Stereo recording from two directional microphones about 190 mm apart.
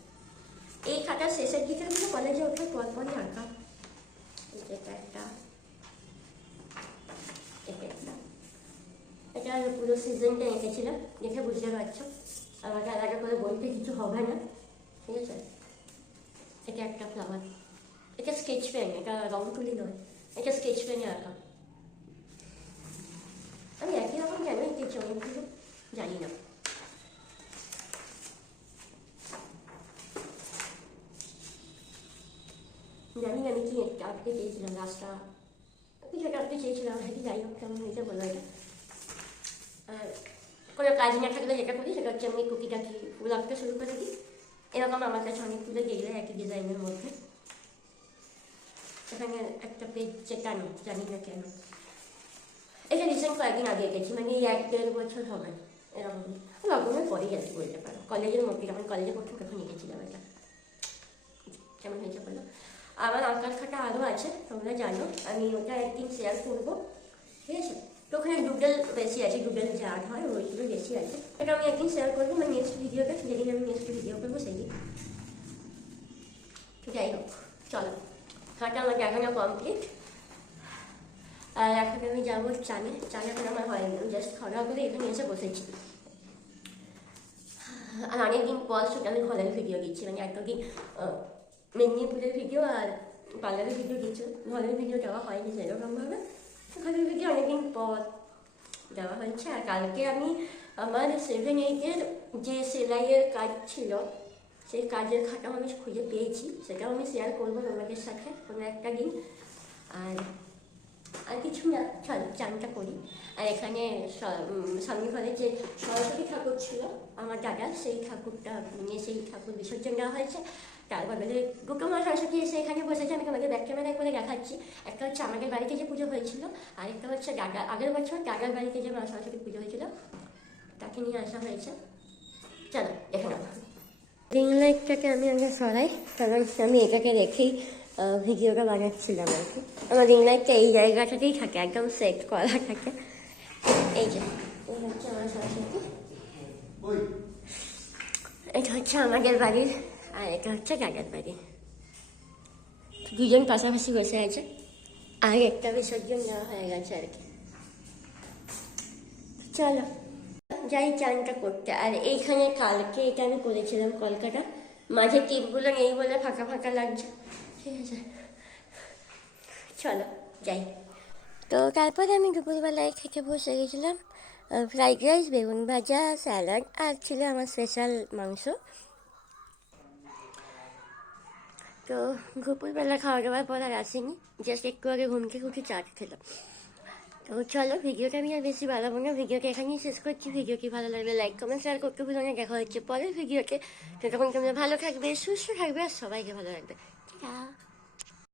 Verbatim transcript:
এই খাতার শেষের দিকে মানে কলেজে ওঠার পর পরই আঁকা। এটা একটা, এটা একটা, এটা পুরো সিজনটা এঁকেছিলাম, দেখে বুঝতে পারছো। আমাকে আলাদা করে বলতে কিছু হবে না, ঠিক আছে। এটা একটা ফ্লাওয়ার, এটা স্কেচ পেন, এটা রং তুলি নয়, এটা স্কেচ পেনে আঁকা। আমি একই রকম কেন এঁকেছি অনেকগুলো জানি না। জানি না আমি কি আঁকতে চেয়েছিলাম, রাস্তা কিছু একটা আঁকতে চেয়েছিলাম, হ্যাঁ যাই হোক কেমন হয়েছে বলো। এটা আর কোনো কাজ না থাকলে যেটা করি সেটা হচ্ছে আমি টুকিটাকি ফুল আঁকতে শুরু করে দিই। এরকম আমার কাছে অনেকগুলো গেলে একই ডিজাইনের মধ্যে। এখানে একটা পেজ চেটানো, জানি না কেন। এটা রিসেন্ট কয়েকদিন আগে এঁকেছি, মানে এই এক দেড় বছর হবে এরকম, লকডাউনের পরেই আর কি বলতে পারো। কলেজের মধ্যে যখন কলেজে পড়তাম তখন এঁকেছিলাম এটা। কেমন হয়েছে বলো। আমার আঁকার খাতা আরও আছে, তোমরা জানো, আমি ওটা একদিন শেয়ার করবো, ঠিক আছে। তো ওখানে ডুডল বেশি আছে, ডুডল যে আর্ট হয় ওইগুলো বেশি আছে। এটা আমি একদিন শেয়ার করবো, মানে নেক্সট ভিডিওটা, যেদিন আমি নেক্সট ভিডিও করবো সেই দিন। যাই হোক, চলো, খাতা আমার দেখানো কমপ্লিট। আর এখন আমি যাবো চানে। চান এখন আমার হয়নি, আমি জাস্ট খাওয়া করে এখানে এসে বসেছি। আর অনেকদিন পর শুধু আমি ঘরের ভিডিও দিচ্ছি, মানে এতদিন মেদিনীপুরের ভিডিও আর পার্লারের ভিডিও দিচ্ছি, ঘরের ভিডিও দেওয়া হয়নি সেরকমভাবে। ঘরের ভিডিও অনেকদিন পর দেওয়া হয়েছে। আর কালকে আমি আমার সেভেন এইটের যে সেলাইয়ের কাজ ছিল সেই কাজের খাতাও আমি খুঁজে পেয়েছি, সেটাও আমি শেয়ার করবো তোমাদের সাথে কোনো একটা দিন। আর আর কিছু না, চল চানটা করি। আর এখানে সামনে ঘরে যে সরস্বতী ঠাকুর ছিল আমার দাদা, সেই ঠাকুরটা নিয়ে সেই ঠাকুর বিসর্জন দেওয়া হয়েছে। তারপর বলে দুটো মাস সরস্বতী এসে এখানে বসেছে, আমি তোমাকে ব্যাক ক্যামেরায় করে দেখাচ্ছি। একটা হচ্ছে আমাদের বাড়িতে যে পুজো হয়েছিল, আর একটা হচ্ছে দাদা আগের বছর দাদার বাড়িতে যে মা সরস্বতী পুজো হয়েছিল তাকে নিয়ে আসা হয়েছে। চলো দেখে নাও। রিং লাইটটাকে আমি আগে সরাই, কারণ আমি এটাকে রেখেই ভিডিওটা বানাচ্ছিলাম আর কি। আমার রিং লাইটটা এই জায়গাটাতেই থাকে, একদম সেট করা থাকে। এই যে এই হচ্ছে আমার সরস্বতী, এটা হচ্ছে আমাদের বাড়ির, আর এটা হচ্ছে দাদার বাড়ি। দুজন পাশাপাশি বসে আছে, আর একটা বিসর্জন নেওয়া হয়ে গেছে আর কি। চলো যাই চানটা করতে। আর এইখানে কালকে এটা আমি করেছিলাম কলকাতা, মাঝে টিপগুলো নেই বলে ফাঁকা ফাঁকা লাগছে, ঠিক আছে। চলো যাই। তো তারপরে আমি দুপুরবেলায় খেতে বসে গেছিলাম ফ্রাইড রাইস, বেগুন ভাজা, স্যালাড, আর ছিল আমার স্পেশাল মাংস। তো দুপুরবেলা খাওয়া দাওয়ার পর আর আসেনি, জাস্ট একটু আগে ঘুম থেকে উঠে চা খেলাম। তো চলো ভিডিওটা আমি আর বেশি বাড়াবো না, ভিডিওটা এখানেই শেষ করছি। ভিডিওটি ভালো লাগলে লাইক কমেন্ট শেয়ার করতে ভুলো না। দেখা হচ্ছে পরের ভিডিওতে, তখন তোমরা ভালো থাকবে, সুস্থ থাকবে, আর সবাইকে ভালো লাগবে।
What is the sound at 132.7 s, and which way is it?
Speech, centre (ahead or behind).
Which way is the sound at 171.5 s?
25° left (ahead or behind).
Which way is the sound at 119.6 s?
Centre (ahead or behind).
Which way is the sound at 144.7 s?
15° right (ahead or behind).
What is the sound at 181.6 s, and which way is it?
A woman's voice, 10° right (ahead or behind).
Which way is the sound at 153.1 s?
25° right (ahead or behind).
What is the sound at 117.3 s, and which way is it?
A woman's voice, centre (ahead or behind).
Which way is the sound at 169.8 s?
Centre (ahead or behind).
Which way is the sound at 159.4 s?
15° right (ahead or behind).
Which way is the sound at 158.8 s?
20° right (ahead or behind).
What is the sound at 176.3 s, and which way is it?
Speech, 15° left (ahead or behind).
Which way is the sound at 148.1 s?
10° right (ahead or behind).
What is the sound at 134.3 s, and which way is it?
A woman's voice, 5° right (ahead or behind).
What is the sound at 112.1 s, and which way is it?
A woman's voice, centre (ahead or behind).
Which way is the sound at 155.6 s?
15° right (ahead or behind).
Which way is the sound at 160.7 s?
Centre (ahead or behind).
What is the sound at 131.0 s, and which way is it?
A woman's voice, centre (ahead or behind).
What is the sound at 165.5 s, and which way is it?
A woman's voice, centre (ahead or behind).